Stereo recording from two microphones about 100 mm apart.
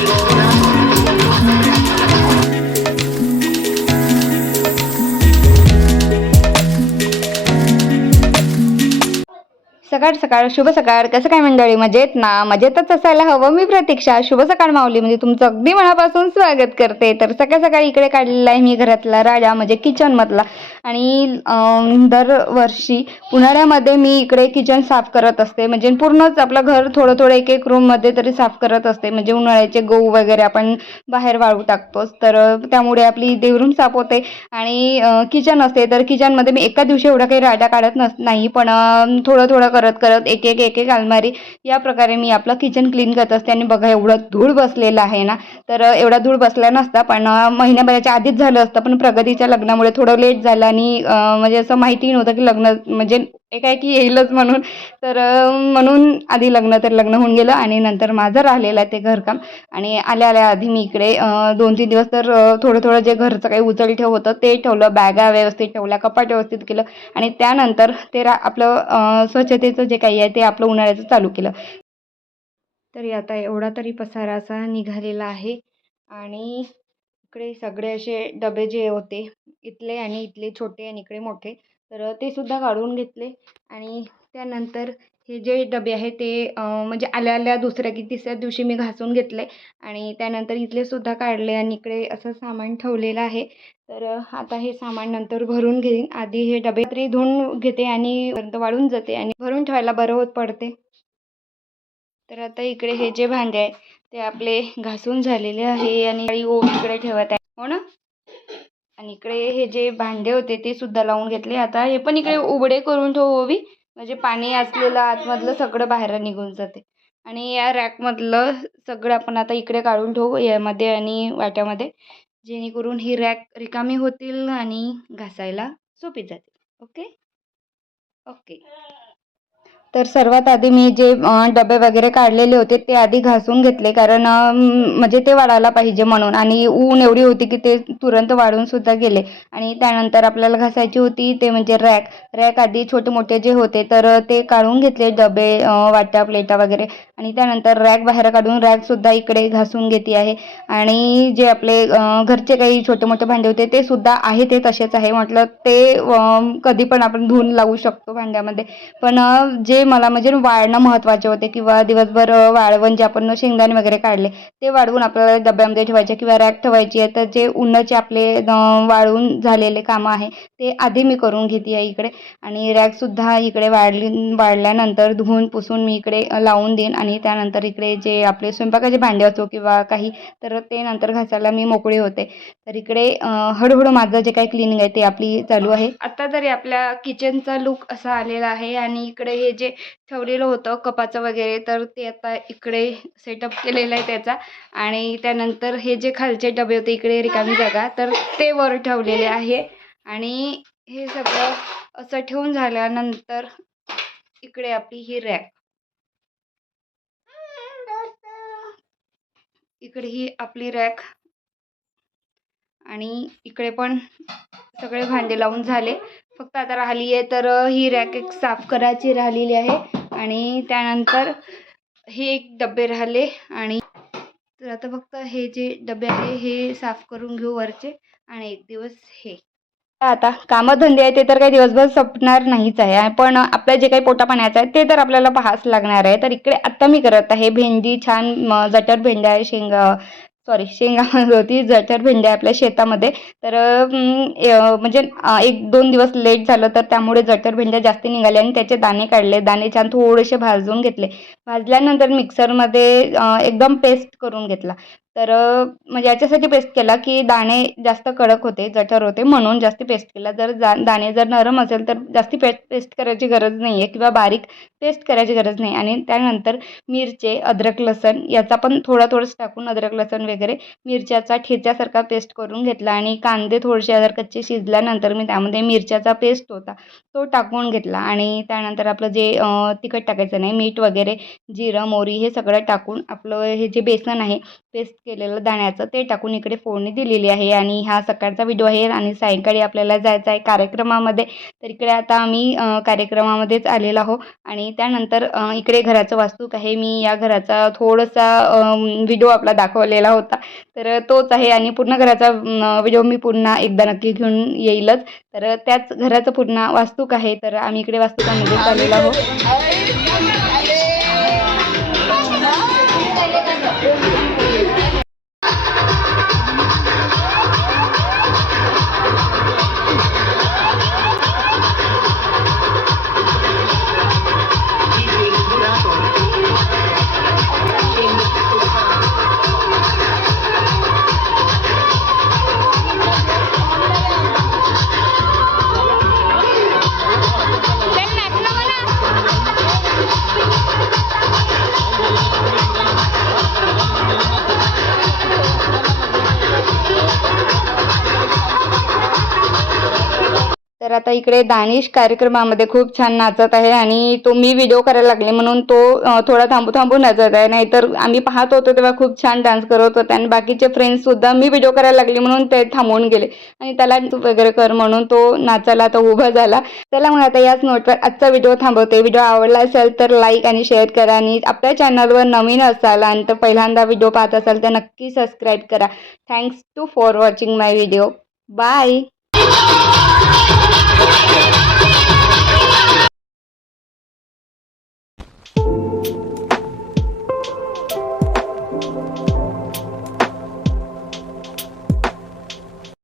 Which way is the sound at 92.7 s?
15° right (ahead or behind).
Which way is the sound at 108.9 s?
15° left (ahead or behind).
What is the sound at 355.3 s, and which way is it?
Speech, 10° left (ahead or behind).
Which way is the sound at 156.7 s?
35° left (ahead or behind).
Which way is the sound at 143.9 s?
30° left (ahead or behind).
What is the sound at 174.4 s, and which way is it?
A woman's voice, 30° left (ahead or behind).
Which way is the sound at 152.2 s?
35° left (ahead or behind).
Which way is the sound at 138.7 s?
35° left (ahead or behind).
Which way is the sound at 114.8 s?
25° left (ahead or behind).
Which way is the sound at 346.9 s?
30° right (ahead or behind).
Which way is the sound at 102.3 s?
Centre (ahead or behind).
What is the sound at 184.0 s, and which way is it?
A woman's voice, 40° left (ahead or behind).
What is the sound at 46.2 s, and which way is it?
Speech, 20° left (ahead or behind).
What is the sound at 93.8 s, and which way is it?
A child's voice, 25° left (ahead or behind).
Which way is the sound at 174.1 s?
20° left (ahead or behind).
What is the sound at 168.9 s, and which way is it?
A woman's voice, 35° left (ahead or behind).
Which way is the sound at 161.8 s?
30° left (ahead or behind).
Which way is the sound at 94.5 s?
10° left (ahead or behind).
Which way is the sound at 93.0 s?
Centre (ahead or behind).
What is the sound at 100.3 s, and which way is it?
A child's voice, 20° left (ahead or behind).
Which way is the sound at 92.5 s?
35° right (ahead or behind).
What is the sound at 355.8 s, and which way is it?
Speech, 20° left (ahead or behind).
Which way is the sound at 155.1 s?
25° left (ahead or behind).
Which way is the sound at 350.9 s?
20° left (ahead or behind).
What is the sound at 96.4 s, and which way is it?
Speech, centre (ahead or behind).